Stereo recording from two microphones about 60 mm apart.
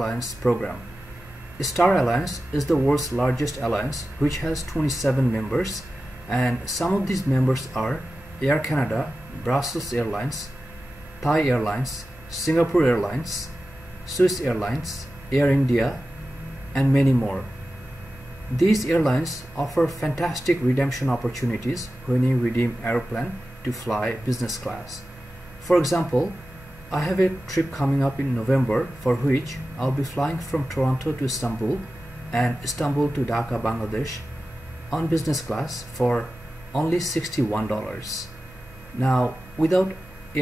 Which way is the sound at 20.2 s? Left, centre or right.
Centre.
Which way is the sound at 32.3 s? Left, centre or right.
Centre.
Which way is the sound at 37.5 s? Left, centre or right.
Centre.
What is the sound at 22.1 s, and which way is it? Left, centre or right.
Speech, right.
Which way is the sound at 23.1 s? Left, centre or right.
Centre.